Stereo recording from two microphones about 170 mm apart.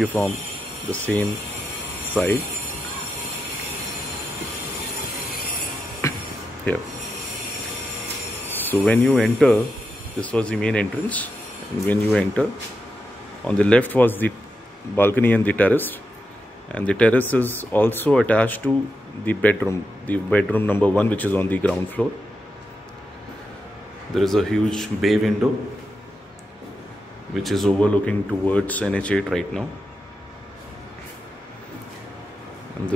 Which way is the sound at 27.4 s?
Centre (ahead or behind).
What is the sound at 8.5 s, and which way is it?
Rub, 10° left (ahead or behind).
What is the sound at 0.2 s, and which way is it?
Speech, 15° left (ahead or behind).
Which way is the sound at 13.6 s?
5° left (ahead or behind).